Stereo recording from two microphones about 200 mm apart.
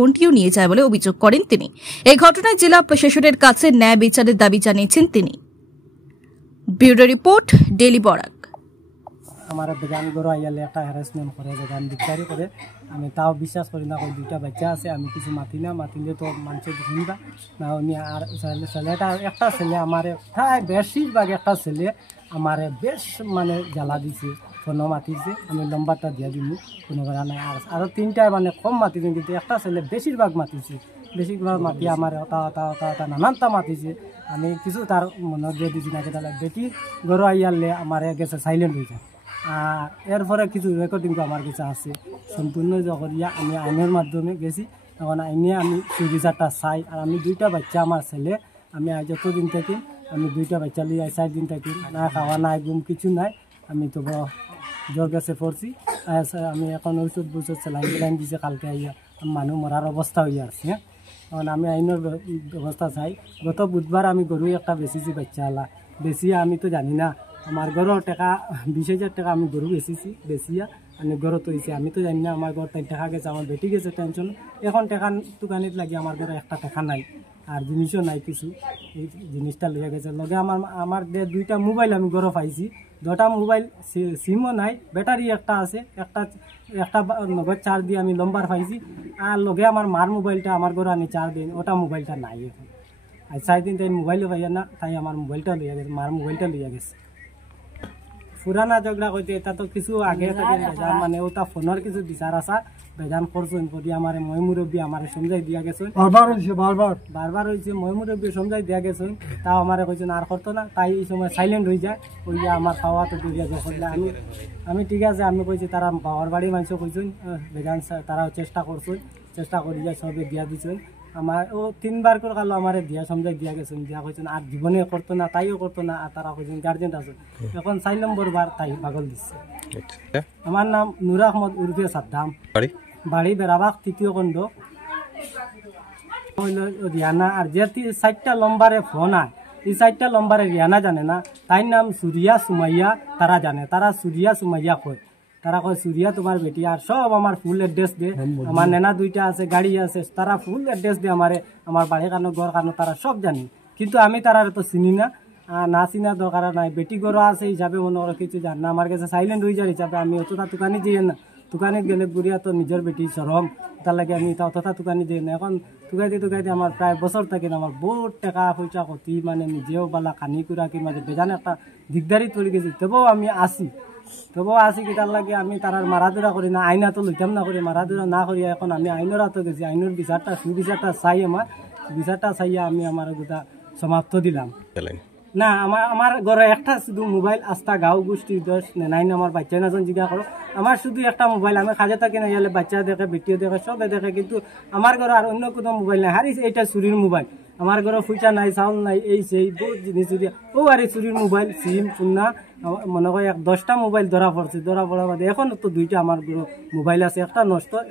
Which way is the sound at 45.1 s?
Centre (ahead or behind).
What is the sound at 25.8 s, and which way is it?
A man's voice, 5° right (ahead or behind).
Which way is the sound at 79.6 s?
15° right (ahead or behind).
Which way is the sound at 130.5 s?
20° right (ahead or behind).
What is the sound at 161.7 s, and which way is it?
A man's voice, 15° right (ahead or behind).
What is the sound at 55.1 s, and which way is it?
Speech, centre (ahead or behind).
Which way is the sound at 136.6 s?
15° right (ahead or behind).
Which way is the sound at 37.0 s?
10° right (ahead or behind).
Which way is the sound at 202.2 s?
15° right (ahead or behind).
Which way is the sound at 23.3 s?
5° right (ahead or behind).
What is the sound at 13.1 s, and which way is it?
Speech, 10° right (ahead or behind).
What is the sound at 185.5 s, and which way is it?
Speech, 25° right (ahead or behind).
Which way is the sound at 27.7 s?
5° right (ahead or behind).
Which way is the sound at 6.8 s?
Centre (ahead or behind).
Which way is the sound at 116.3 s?
15° right (ahead or behind).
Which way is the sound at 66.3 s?
5° right (ahead or behind).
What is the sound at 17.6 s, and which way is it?
Speech, 10° right (ahead or behind).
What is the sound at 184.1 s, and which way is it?
A man's voice, 20° right (ahead or behind).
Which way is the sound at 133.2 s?
20° right (ahead or behind).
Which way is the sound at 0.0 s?
Centre (ahead or behind).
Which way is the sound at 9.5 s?
Centre (ahead or behind).